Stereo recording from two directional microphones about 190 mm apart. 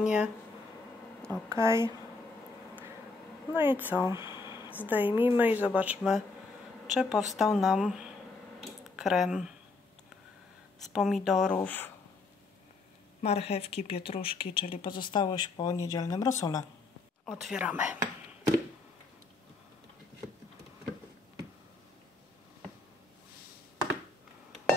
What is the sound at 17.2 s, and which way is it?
Speech, 5° right (ahead or behind).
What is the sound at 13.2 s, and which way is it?
Speech, 35° left (ahead or behind).